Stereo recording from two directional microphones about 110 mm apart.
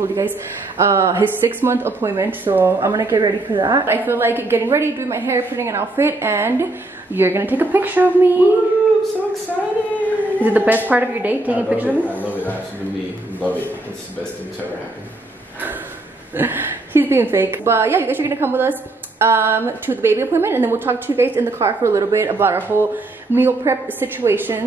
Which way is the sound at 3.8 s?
20° right (ahead or behind).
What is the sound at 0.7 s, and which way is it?
A woman's voice, 25° right (ahead or behind).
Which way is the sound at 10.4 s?
15° right (ahead or behind).